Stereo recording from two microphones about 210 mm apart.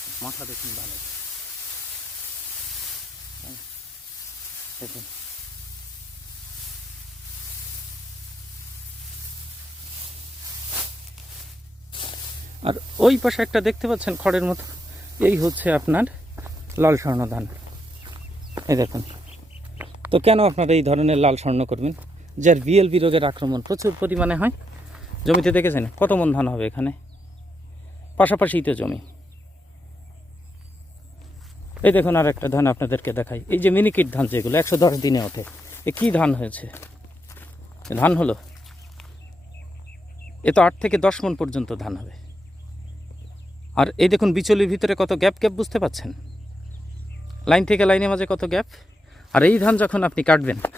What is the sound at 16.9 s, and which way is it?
Speech, 15° right (ahead or behind).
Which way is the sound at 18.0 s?
20° right (ahead or behind).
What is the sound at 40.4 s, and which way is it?
Speech, 5° left (ahead or behind).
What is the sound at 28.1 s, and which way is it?
Speech, 10° left (ahead or behind).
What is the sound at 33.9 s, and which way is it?
Speech, 10° left (ahead or behind).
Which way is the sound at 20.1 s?
30° right (ahead or behind).